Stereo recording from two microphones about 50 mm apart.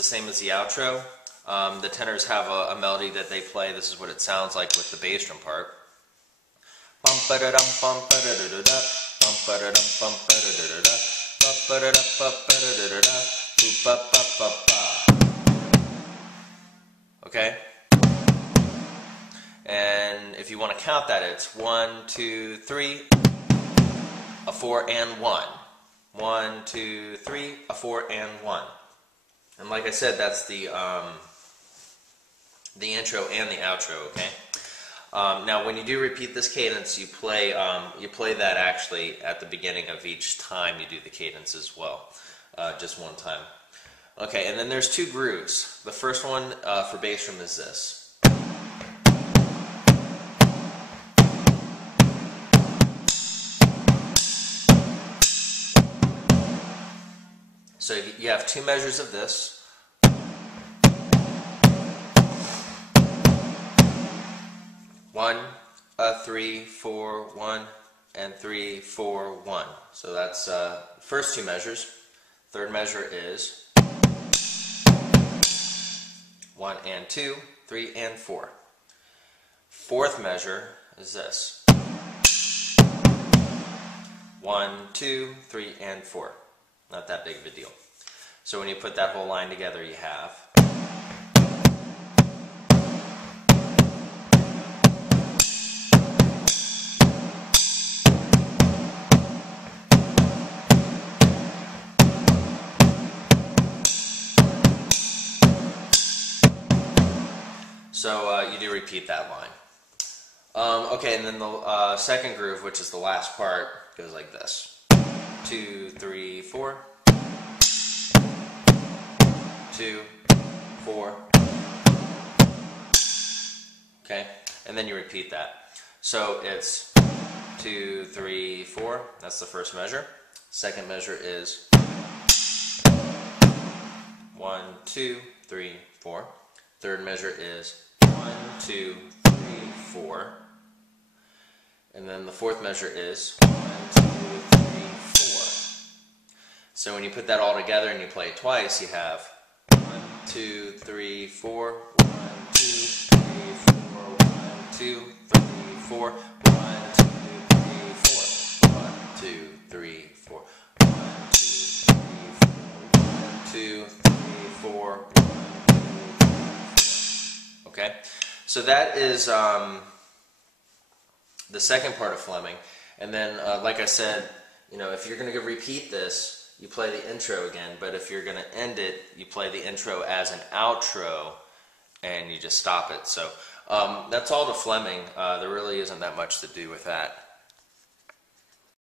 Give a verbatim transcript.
the same as the outro. Um, the tenors have a, a melody that they play. This is what it sounds like with the bass drum part. Bum ba da dum bum ba da da da da. Bum ba da dum bum ba da da da da. Ba ba da da ba ba da da da da. Boop ba ba ba ba. Okay? And if you want to count that, it's one, two, three, a four, and one. One, two, three, a four, and one. And like I said, that's the um, the intro and the outro. Okay. Um, now, when you do repeat this cadence, you play um, you play that actually at the beginning of each time you do the cadence as well, uh, just one time. Okay, and then there's two grooves. The first one uh, for bass drum is this. So you have two measures of this. One, a three, four, one, and three, four, one. So that's uh, first two measures. Third measure is one and two, three and four. Fourth measure is this. One, two, three, and four. Not that big of a deal. So when you put that whole line together, you have So uh, you do repeat that line. Um, okay, and then the uh, second groove, which is the last part, goes like this. Two, three, four. Two, four. Okay, and then you repeat that. So it's two, three, four. That's the first measure. Second measure is one, two, three, four. Third measure is one, two, three, four. And then the fourth measure is one, two, three, four. So when you put that all together and you play it twice, you have one, two, three, four, one, two, three, four, one, two, three, four, one, two, three, four, one, two, three, four, one, two, three, four, one, two, three, four. Okay, so that is um, the second part of Fleming, and then uh, like I said, you know, if you're going to repeat this, you play the intro again, but if you're going to end it, you play the intro as an outro, and you just stop it. So um, that's all to Fleming. Uh, there really isn't that much to do with that.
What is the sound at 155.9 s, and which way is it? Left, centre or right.
Speech, right.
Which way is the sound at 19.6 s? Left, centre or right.
Right.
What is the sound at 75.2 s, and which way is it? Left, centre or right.
Drum, right.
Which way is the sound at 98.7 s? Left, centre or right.
Centre.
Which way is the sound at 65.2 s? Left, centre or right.
Right.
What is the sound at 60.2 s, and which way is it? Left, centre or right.
Music, centre.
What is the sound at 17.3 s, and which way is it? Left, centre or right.
Music, right.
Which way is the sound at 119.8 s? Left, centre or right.
Centre.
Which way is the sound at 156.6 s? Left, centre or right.
Right.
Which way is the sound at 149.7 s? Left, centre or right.
Right.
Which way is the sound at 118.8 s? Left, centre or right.
Centre.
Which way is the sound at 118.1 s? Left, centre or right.
Centre.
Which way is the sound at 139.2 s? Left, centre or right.
Centre.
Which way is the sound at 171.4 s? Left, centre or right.
Centre.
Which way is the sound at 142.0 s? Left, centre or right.
Centre.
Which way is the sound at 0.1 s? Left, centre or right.
Right.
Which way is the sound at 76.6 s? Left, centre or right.
Right.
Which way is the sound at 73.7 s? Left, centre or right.
Centre.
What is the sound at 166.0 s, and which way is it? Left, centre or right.
Drum, centre.